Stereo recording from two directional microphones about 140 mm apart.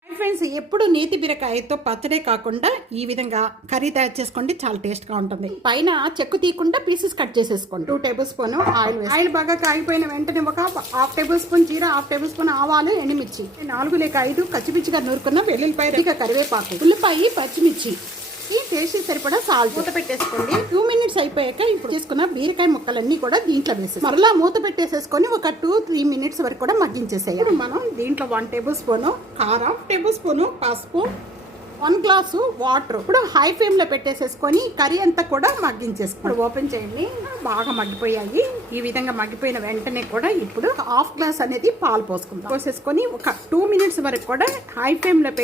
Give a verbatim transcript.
Friends, ఎప్పుడు నేతి బీరకాయతో పచ్చడే కాకుండా ఈ విధంగా కర్రీ తయారు చేసుకోండి, చాలా టేస్ట్గా ఉంటుంది. పైన చెక్కు తీయకుండా పీసెస్ కట్ చేసేసుకోండి. Two table spoon oil oil బాగా కాగిపోయిన వెంటనే ఒక హాఫ్ టేబుల్ స్పూన్ జీరా, హాఫ్ టేబుల్ స్పూన్ ఆవాలు, ఎండుమిర్చి, నాలుగు లేక ఐదు కచ్చిపిచ్చిగా నూరుకున్న వెల్లుల్లిపాయ, కరివేపాకు, ఉల్లిపాయ, పచ్చిమిర్చి, టేస్ట్ సరిపడా సాల్ట్, మూత పెట్టేసుకోండి. టూ మినిట్స్ అయిపోయాక ఇప్పుడు చేసుకున్న బీరకాయ ముక్కలన్నీ కూడా దీంట్లో వేసి మరలా మూత పెట్టేసేసుకొని ఒక టూ త్రీ మినిట్స్ వరకు కూడా మగ్గించేసేయాలి. మనం దీంట్లో వన్ టేబుల్ స్పూన్ కారం, టేబుల్ స్పూన్ పసుపు, వన్ గ్లాసు వాటర్. ఇప్పుడు హై ఫ్లేమ్ లో పెట్టేసేసుకొని కర్రీ అంతా కూడా మగ్గించేసుకోండి. ఓపెన్ చేయండి. బాగా మగ్గిపోయాయి. ఈ విధంగా మగ్గిపోయిన వెంటనే కూడా ఇప్పుడు హాఫ్ గ్లాస్ అనేది పాలు పోసుకుందాం. పోసేసుకొని ఒక టూ మినిట్స్ వరకు కూడా హై ఫ్లేమ్ లో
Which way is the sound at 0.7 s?
35° right (ahead or behind).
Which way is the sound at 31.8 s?
30° right (ahead or behind).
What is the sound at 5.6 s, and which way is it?
A woman's voice, 35° right (ahead or behind).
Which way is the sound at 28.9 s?
45° right (ahead or behind).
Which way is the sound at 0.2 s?
20° right (ahead or behind).